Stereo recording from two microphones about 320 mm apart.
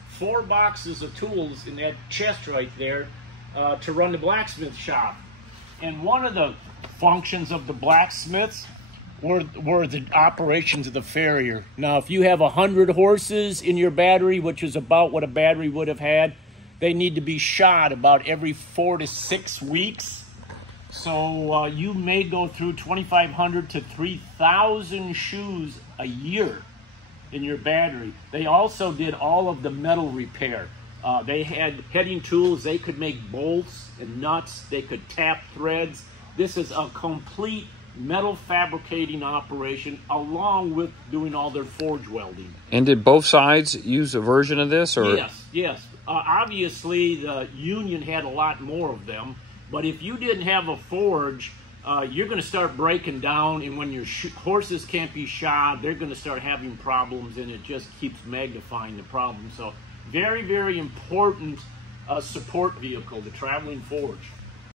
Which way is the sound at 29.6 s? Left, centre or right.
Centre.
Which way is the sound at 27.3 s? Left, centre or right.
Right.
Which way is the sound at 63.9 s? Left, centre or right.
Right.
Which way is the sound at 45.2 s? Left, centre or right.
Right.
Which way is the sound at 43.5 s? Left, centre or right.
Right.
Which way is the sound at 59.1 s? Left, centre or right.
Right.